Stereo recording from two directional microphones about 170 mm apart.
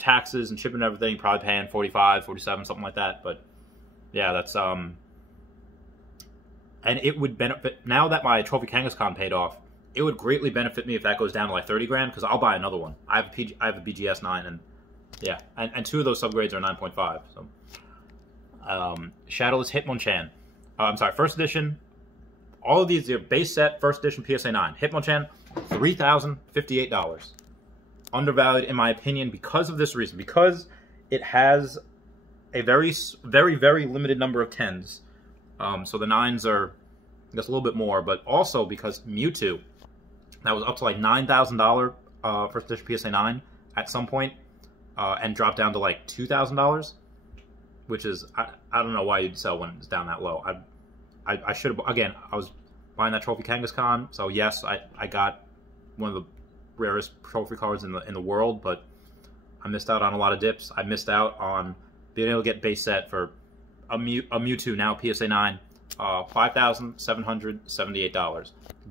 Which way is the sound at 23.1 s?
20° right (ahead or behind).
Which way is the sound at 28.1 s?
20° right (ahead or behind).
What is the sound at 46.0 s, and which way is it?
A man's voice, 20° right (ahead or behind).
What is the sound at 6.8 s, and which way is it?
Speech, 15° right (ahead or behind).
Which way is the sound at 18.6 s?
15° right (ahead or behind).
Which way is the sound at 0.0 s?
15° right (ahead or behind).